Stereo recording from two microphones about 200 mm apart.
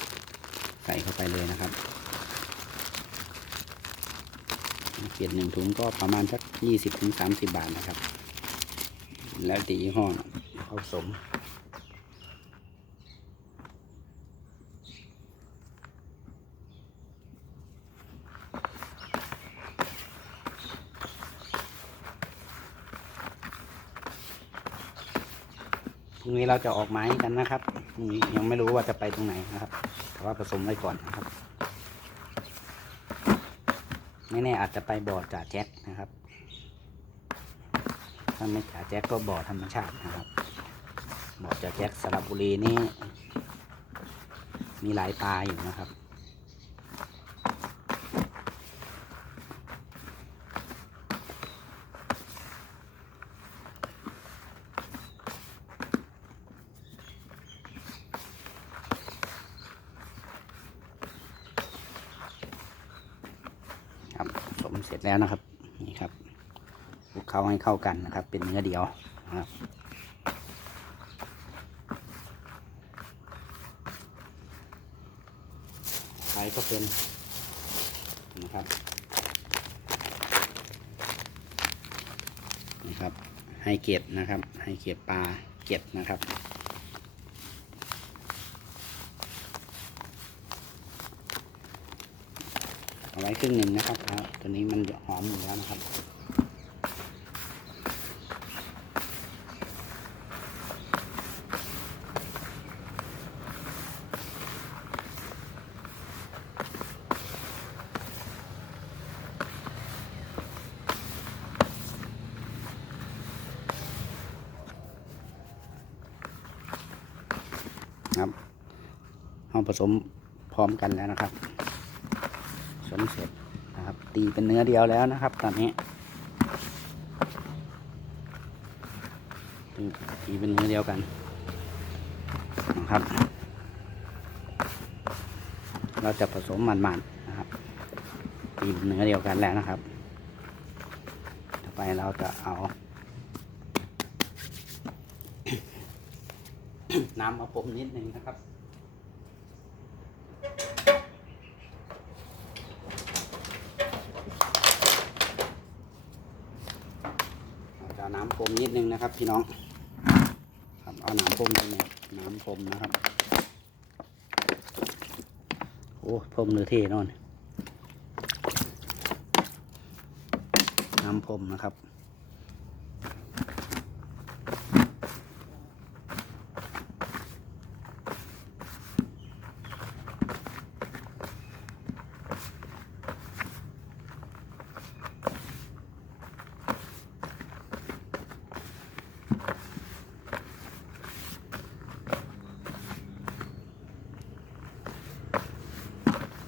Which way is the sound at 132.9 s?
Centre (ahead or behind).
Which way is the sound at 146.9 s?
30° left (ahead or behind).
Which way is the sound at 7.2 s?
40° left (ahead or behind).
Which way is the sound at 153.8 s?
30° right (ahead or behind).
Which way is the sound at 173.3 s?
15° right (ahead or behind).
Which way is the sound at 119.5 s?
35° left (ahead or behind).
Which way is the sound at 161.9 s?
30° left (ahead or behind).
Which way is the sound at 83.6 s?
40° left (ahead or behind).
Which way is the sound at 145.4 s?
35° left (ahead or behind).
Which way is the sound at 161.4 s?
50° left (ahead or behind).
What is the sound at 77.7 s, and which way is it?
Crumpling, 20° left (ahead or behind).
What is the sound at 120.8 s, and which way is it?
Speech, 20° left (ahead or behind).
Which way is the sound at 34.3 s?
Centre (ahead or behind).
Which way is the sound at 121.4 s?
5° left (ahead or behind).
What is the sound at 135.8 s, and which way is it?
Speech, 10° left (ahead or behind).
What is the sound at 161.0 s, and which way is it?
Speech, 30° left (ahead or behind).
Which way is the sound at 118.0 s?
15° left (ahead or behind).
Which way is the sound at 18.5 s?
5° right (ahead or behind).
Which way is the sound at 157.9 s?
15° left (ahead or behind).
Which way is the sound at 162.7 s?
45° left (ahead or behind).